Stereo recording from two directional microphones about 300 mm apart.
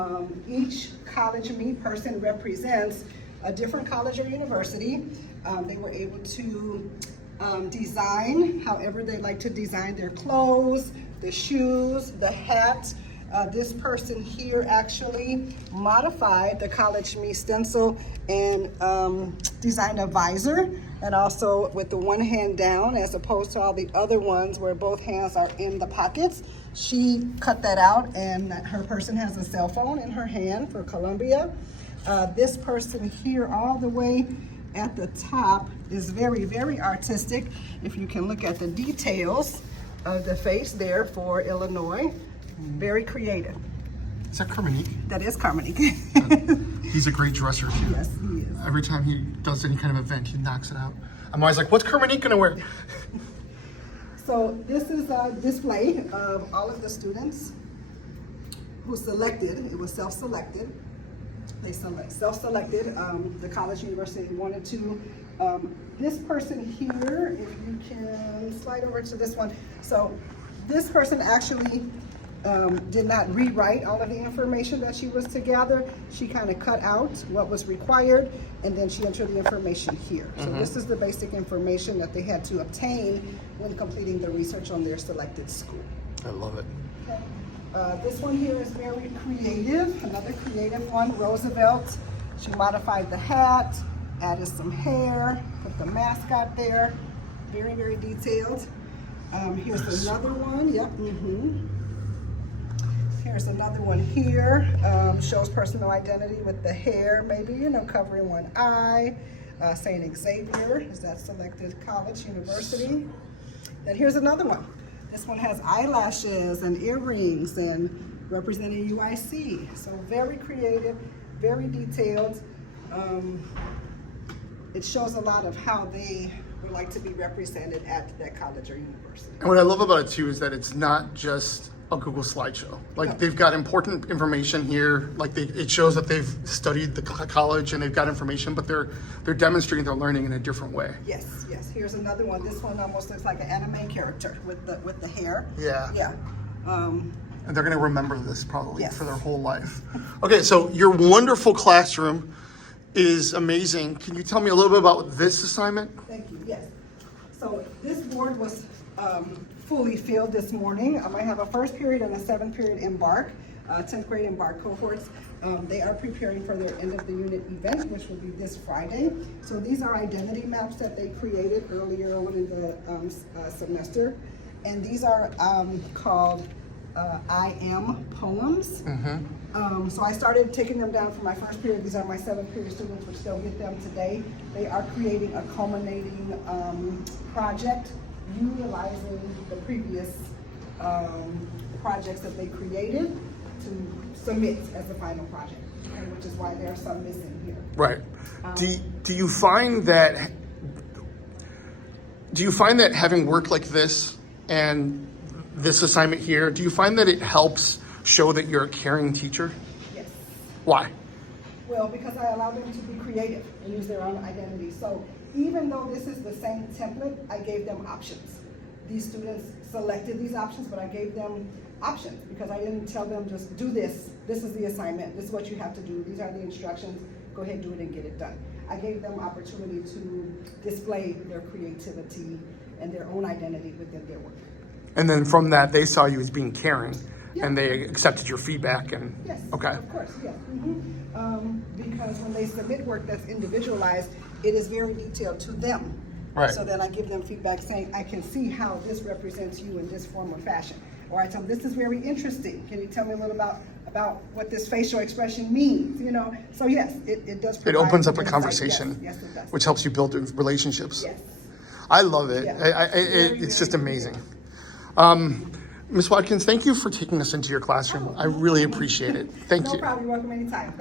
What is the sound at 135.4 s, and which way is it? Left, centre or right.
A man's voice, centre.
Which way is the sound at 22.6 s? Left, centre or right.
Right.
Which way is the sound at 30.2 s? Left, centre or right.
Centre.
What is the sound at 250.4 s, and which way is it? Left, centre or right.
Speech, right.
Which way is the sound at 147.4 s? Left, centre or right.
Centre.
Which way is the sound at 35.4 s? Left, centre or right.
Centre.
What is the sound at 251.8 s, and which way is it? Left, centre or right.
Speech, right.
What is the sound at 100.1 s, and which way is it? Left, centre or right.
A woman's voice, centre.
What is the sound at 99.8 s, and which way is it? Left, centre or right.
A woman's voice, centre.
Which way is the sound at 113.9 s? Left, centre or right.
Left.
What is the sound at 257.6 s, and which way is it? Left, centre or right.
A man's voice, centre.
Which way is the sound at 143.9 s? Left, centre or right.
Left.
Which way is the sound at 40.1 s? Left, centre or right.
Centre.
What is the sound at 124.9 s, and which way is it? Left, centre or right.
A woman's voice, left.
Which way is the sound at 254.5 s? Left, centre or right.
Right.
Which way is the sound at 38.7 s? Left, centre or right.
Centre.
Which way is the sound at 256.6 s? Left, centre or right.
Right.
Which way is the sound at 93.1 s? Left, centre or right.
Centre.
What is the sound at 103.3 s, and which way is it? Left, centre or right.
A woman's voice, left.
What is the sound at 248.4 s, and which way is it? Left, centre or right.
Speech, right.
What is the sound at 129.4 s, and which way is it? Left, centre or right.
A man's voice, centre.